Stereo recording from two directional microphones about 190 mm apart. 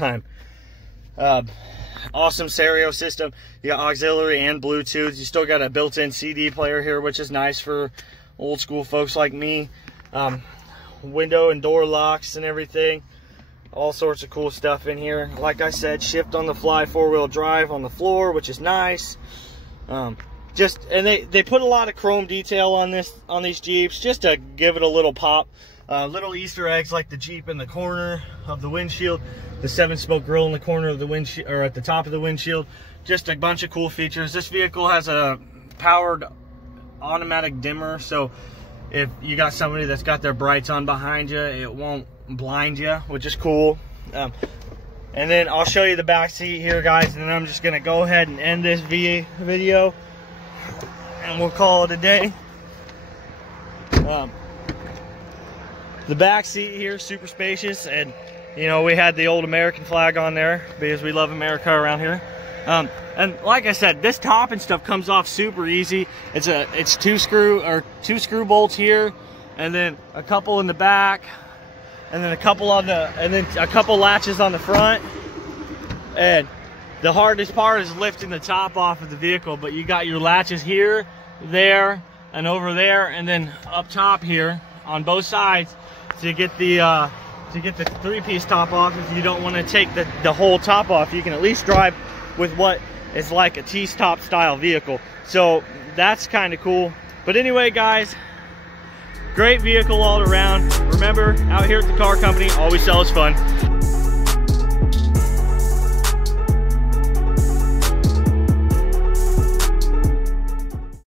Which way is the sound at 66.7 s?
20° right (ahead or behind).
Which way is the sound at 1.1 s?
25° right (ahead or behind).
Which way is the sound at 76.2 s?
20° left (ahead or behind).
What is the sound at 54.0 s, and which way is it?
Speech, 30° left (ahead or behind).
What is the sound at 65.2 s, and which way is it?
Speech, 15° right (ahead or behind).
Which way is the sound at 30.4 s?
25° right (ahead or behind).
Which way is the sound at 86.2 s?
5° left (ahead or behind).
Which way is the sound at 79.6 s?
10° left (ahead or behind).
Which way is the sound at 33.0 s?
25° right (ahead or behind).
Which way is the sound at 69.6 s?
5° left (ahead or behind).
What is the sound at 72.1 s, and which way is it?
Speech, 15° right (ahead or behind).